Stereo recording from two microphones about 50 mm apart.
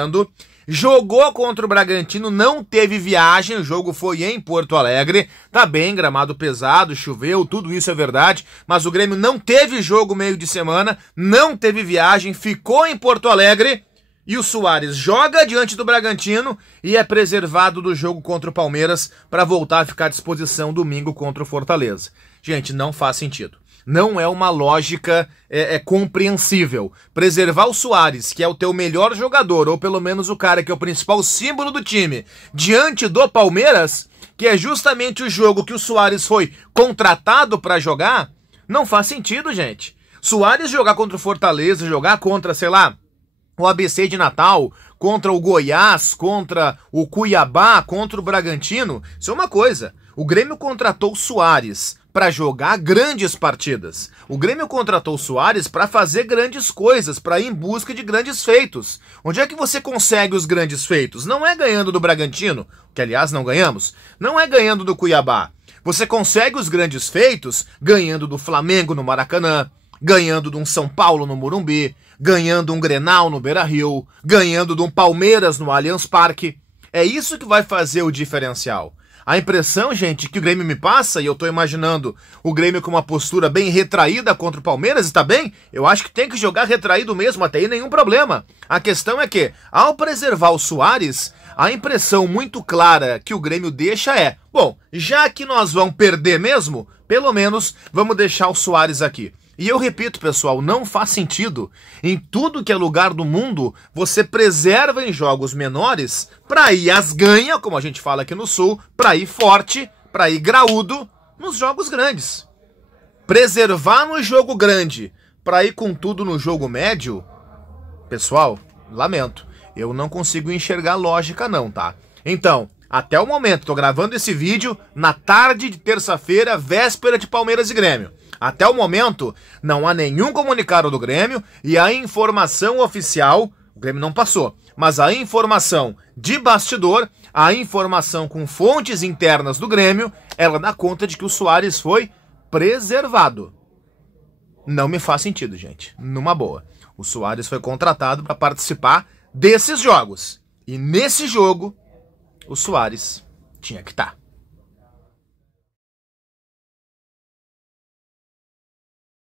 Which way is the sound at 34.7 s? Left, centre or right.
Centre.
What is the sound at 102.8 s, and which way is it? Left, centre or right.
Speech, centre.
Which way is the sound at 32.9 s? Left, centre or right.
Right.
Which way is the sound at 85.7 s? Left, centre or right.
Right.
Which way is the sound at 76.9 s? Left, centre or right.
Centre.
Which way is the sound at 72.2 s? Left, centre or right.
Centre.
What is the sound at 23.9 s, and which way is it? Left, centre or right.
Speech, right.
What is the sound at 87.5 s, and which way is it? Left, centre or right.
Speech, right.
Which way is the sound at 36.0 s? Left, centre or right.
Centre.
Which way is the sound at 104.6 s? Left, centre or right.
Right.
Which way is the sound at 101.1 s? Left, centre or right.
Right.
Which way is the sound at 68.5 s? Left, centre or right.
Centre.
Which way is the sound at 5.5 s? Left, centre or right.
Right.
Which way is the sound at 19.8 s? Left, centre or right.
Right.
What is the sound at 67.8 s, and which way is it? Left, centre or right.
Speech, right.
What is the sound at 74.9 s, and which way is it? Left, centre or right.
Speech, right.